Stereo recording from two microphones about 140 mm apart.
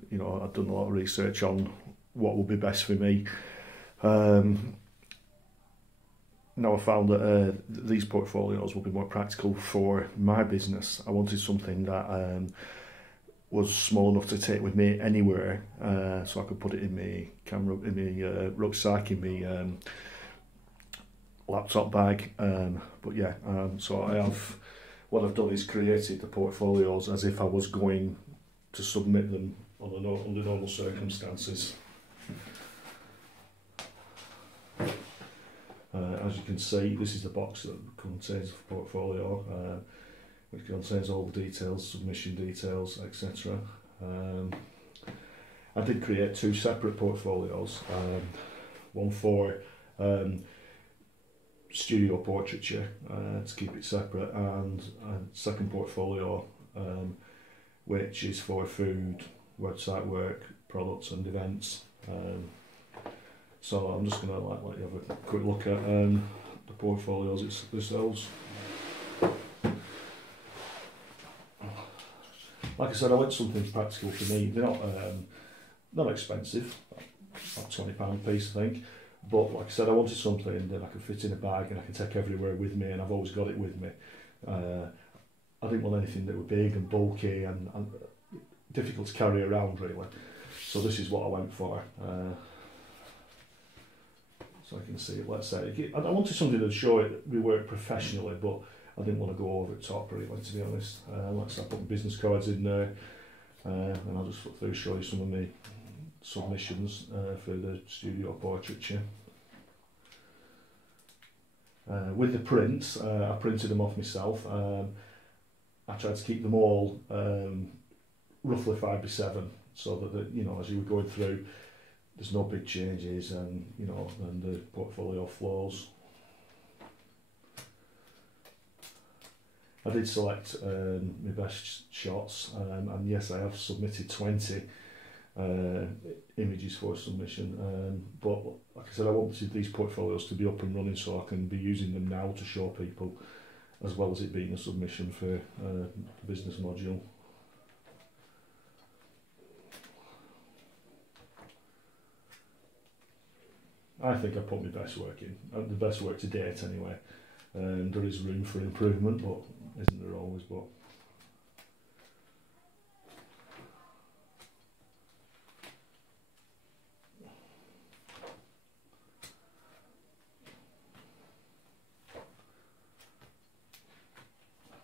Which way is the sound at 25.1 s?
20° right (ahead or behind).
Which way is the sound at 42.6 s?
55° right (ahead or behind).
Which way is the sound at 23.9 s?
5° left (ahead or behind).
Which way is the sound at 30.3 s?
80° right.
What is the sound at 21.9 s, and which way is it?
Speech, 10° right (ahead or behind).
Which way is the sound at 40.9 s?
50° right (ahead or behind).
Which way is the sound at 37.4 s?
55° right (ahead or behind).